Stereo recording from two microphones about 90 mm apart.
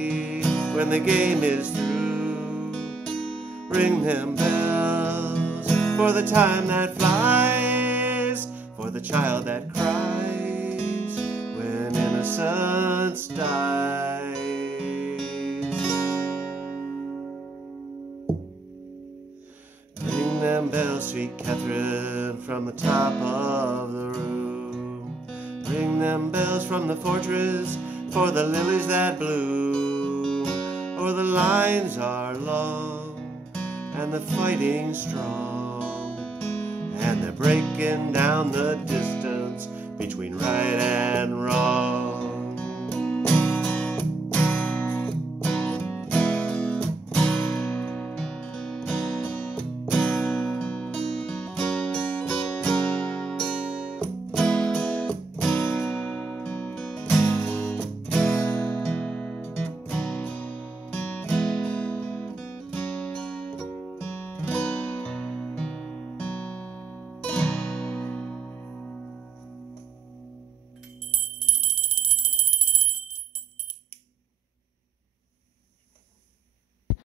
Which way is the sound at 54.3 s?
5° left (ahead or behind).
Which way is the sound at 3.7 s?
15° right (ahead or behind).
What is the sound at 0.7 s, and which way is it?
Music, 15° right (ahead or behind).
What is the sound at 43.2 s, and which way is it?
Music, 20° left (ahead or behind).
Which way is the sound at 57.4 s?
20° left (ahead or behind).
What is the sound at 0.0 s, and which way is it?
Music, 15° right (ahead or behind).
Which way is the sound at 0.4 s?
10° left (ahead or behind).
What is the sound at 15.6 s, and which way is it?
Music, 15° left (ahead or behind).